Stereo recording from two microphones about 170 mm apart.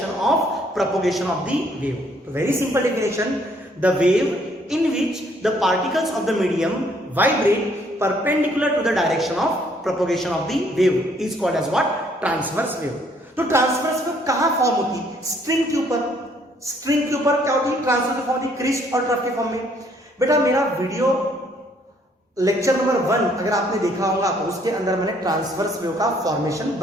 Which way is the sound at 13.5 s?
15° right (ahead or behind).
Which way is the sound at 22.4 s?
20° right (ahead or behind).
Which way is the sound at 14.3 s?
20° right (ahead or behind).